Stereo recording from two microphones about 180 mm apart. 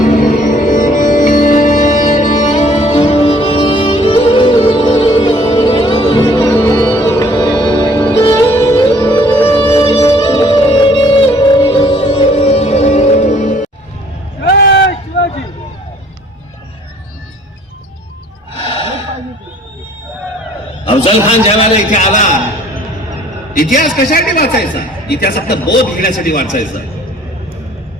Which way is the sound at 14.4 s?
70° left (ahead or behind).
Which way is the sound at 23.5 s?
45° left (ahead or behind).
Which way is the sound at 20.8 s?
30° left (ahead or behind).